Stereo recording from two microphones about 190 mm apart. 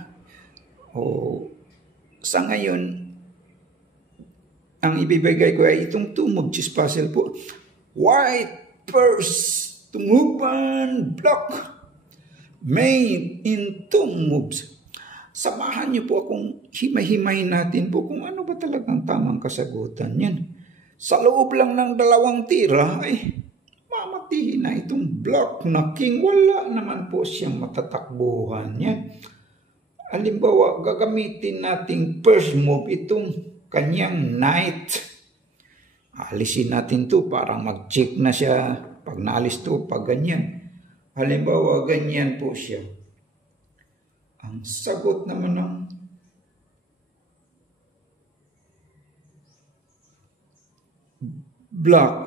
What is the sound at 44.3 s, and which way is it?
Speech, 45° right (ahead or behind).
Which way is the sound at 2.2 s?
45° right (ahead or behind).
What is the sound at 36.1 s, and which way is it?
A man's voice, 45° right (ahead or behind).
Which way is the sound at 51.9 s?
45° right (ahead or behind).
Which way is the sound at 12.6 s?
40° right (ahead or behind).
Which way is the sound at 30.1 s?
35° right (ahead or behind).